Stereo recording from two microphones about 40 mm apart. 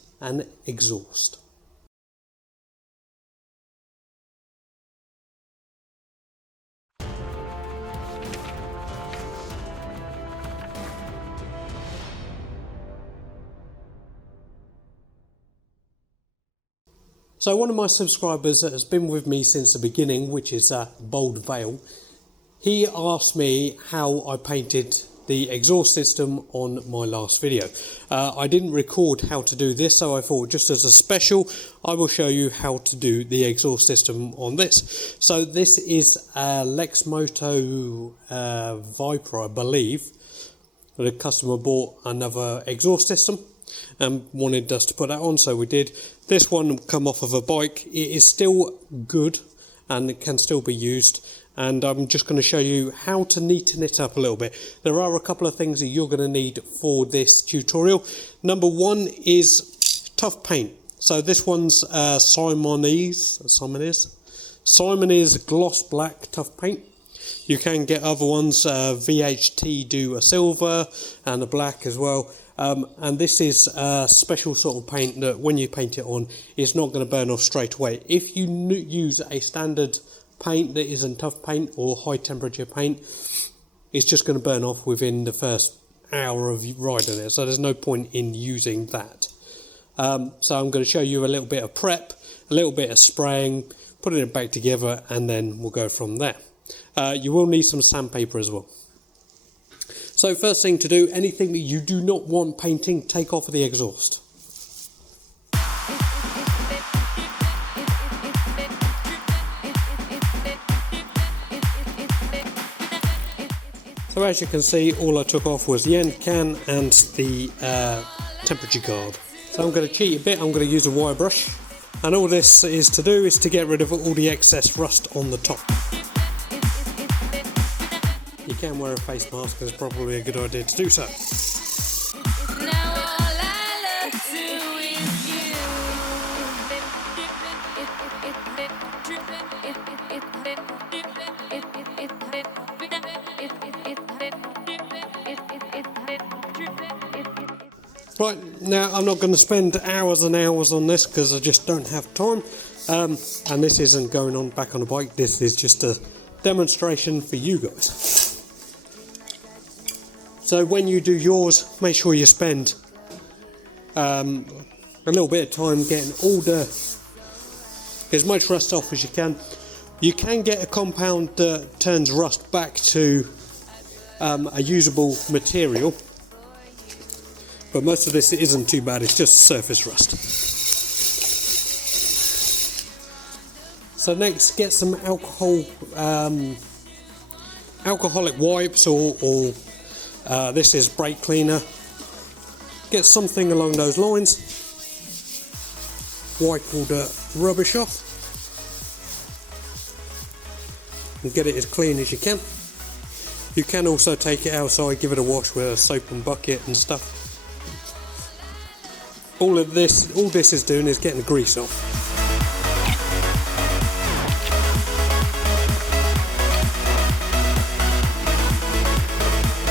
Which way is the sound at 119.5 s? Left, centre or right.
Left.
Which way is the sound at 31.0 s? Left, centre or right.
Left.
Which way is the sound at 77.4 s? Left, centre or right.
Left.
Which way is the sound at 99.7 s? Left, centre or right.
Left.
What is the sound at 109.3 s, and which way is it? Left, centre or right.
Music, centre.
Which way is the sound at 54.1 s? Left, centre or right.
Left.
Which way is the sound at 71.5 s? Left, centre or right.
Left.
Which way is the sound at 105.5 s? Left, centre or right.
Centre.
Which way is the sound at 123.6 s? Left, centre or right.
Left.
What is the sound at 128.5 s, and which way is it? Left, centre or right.
A man's voice, left.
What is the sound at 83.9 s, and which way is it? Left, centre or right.
A man's voice, left.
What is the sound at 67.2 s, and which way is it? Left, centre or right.
Speech, left.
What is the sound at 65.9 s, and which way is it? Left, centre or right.
A man's voice, left.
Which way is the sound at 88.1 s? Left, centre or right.
Left.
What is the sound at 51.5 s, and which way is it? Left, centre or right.
Speech, left.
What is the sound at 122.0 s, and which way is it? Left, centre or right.
A man's voice, left.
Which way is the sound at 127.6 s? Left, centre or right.
Centre.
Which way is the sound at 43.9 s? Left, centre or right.
Left.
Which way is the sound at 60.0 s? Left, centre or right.
Left.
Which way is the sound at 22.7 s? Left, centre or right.
Left.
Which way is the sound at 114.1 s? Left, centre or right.
Left.